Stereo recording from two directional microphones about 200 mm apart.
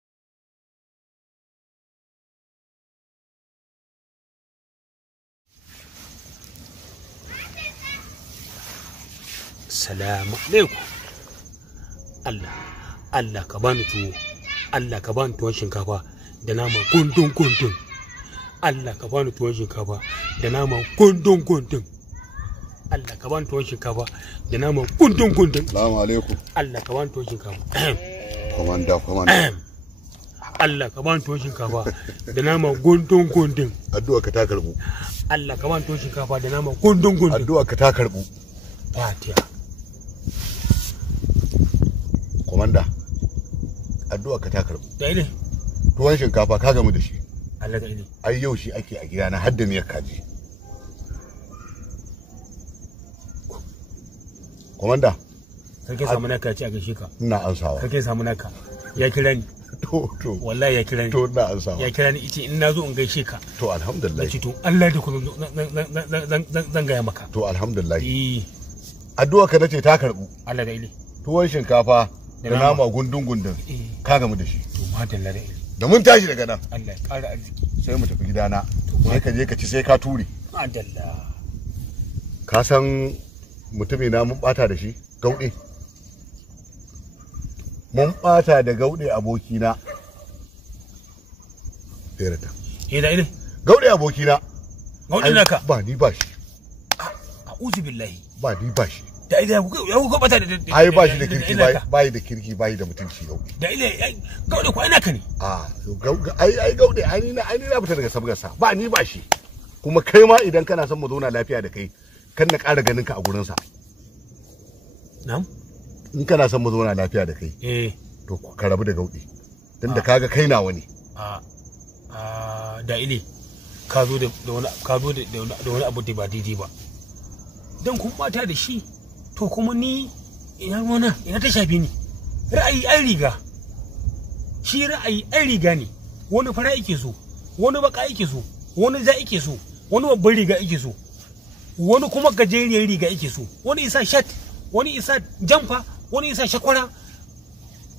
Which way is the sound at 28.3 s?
30° left (ahead or behind).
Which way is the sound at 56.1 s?
15° right (ahead or behind).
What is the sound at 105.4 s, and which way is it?
A man's voice, 5° left (ahead or behind).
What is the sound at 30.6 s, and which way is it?
Speech, 5° right (ahead or behind).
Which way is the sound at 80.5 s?
15° right (ahead or behind).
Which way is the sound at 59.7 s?
5° left (ahead or behind).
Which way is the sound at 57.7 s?
10° right (ahead or behind).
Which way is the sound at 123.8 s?
15° right (ahead or behind).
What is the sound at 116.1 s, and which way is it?
Speech, 5° left (ahead or behind).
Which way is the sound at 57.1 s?
5° left (ahead or behind).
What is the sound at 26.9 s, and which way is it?
Speech, 10° right (ahead or behind).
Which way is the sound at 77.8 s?
10° left (ahead or behind).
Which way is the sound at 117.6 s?
10° right (ahead or behind).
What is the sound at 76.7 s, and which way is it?
Speech, 15° right (ahead or behind).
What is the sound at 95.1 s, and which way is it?
A man's voice, 10° right (ahead or behind).